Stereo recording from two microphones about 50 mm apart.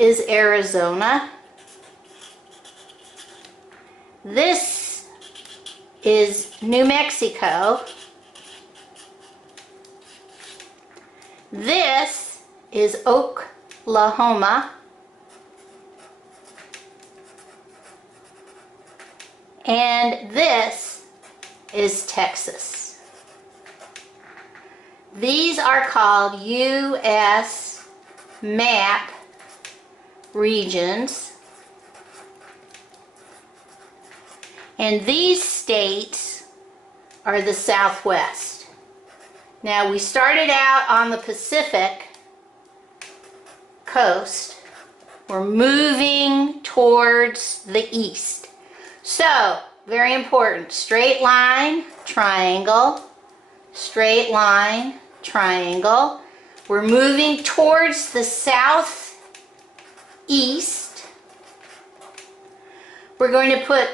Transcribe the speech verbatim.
is Arizona. This is New Mexico. This is Oklahoma. And this is Texas. These are called U S map regions. And these states are the Southwest. Now, we started out on the Pacific coast. We're moving towards the east. So, very important, straight line, triangle, straight line, triangle. We're moving towards the southeast. We're going to put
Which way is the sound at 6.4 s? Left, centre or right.
Centre.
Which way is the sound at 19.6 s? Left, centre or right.
Right.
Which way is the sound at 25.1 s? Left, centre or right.
Right.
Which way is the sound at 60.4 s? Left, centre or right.
Centre.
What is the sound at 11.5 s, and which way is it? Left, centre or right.
Speech, right.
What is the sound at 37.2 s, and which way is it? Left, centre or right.
A woman's voice, centre.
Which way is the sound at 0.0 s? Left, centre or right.
Centre.